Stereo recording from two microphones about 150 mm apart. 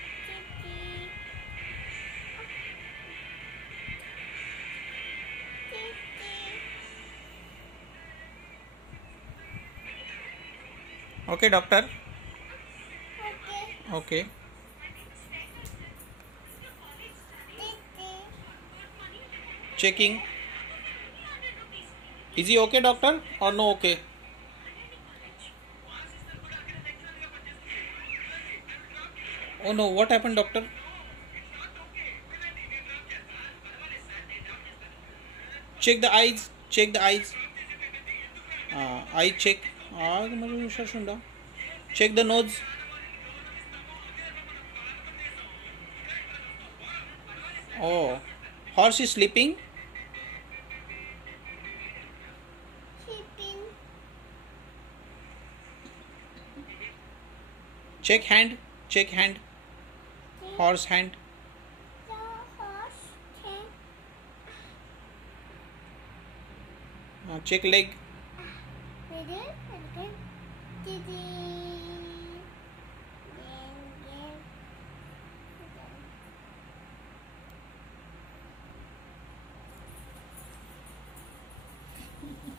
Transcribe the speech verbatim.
Okay, doctor. Okay. Okay. Checking. Is he okay, doctor, or no okay? Oh no, what happened, doctor? Check the eyes. Check the eyes. Uh, eye check. Check the nose. Oh, horse is sleeping. Sleeping. Check hand. Check hand. Check. Horse hand. The horse hand. Uh, check leg.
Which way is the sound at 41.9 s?
40° right (ahead or behind).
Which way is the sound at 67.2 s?
40° right (ahead or behind).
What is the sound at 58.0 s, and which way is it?
Speech, 45° right (ahead or behind).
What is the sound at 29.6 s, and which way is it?
Speech, 45° right (ahead or behind).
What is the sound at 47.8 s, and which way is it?
Speech, 40° right (ahead or behind).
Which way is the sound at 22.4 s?
35° right (ahead or behind).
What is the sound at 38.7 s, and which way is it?
Speech, 45° right (ahead or behind).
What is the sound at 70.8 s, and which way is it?
Child singing, 25° left (ahead or behind).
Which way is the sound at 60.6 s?
40° right (ahead or behind).